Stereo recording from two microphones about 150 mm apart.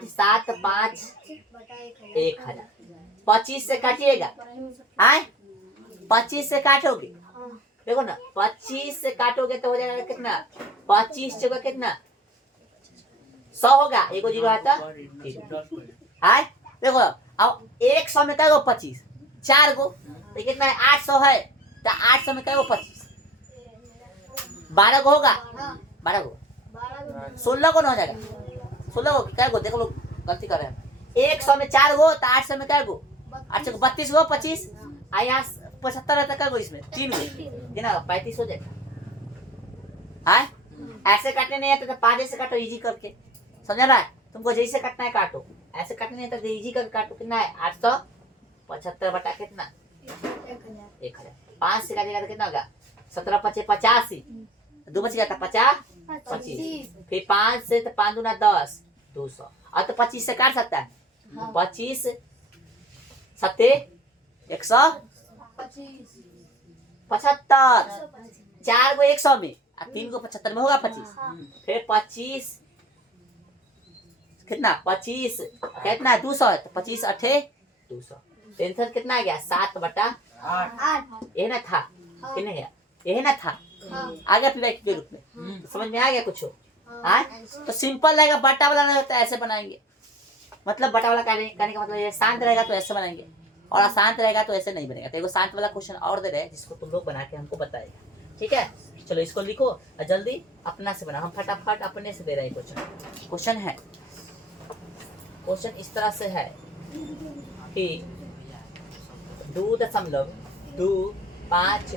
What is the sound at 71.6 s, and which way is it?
Speech, 10° left (ahead or behind).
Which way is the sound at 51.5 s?
10° left (ahead or behind).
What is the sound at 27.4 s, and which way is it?
A woman's voice, 20° left (ahead or behind).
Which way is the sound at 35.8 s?
20° left (ahead or behind).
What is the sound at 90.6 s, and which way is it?
A woman's voice, 20° left (ahead or behind).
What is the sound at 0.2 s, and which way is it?
A woman's voice, 10° left (ahead or behind).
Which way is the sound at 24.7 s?
25° left (ahead or behind).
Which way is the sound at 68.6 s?
15° left (ahead or behind).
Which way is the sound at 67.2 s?
20° left (ahead or behind).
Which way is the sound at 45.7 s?
10° left (ahead or behind).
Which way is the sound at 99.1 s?
25° left (ahead or behind).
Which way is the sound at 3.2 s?
15° left (ahead or behind).